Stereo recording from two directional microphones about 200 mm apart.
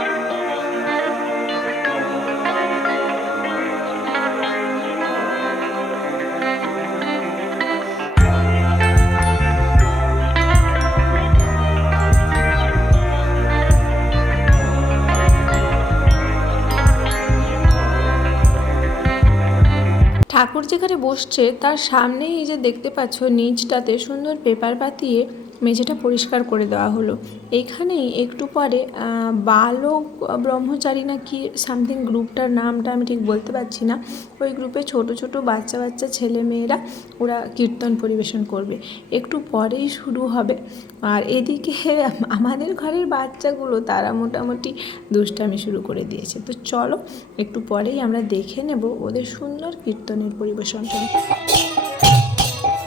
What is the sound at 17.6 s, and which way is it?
Music, centre (ahead or behind).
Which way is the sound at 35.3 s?
20° left (ahead or behind).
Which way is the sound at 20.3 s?
25° left (ahead or behind).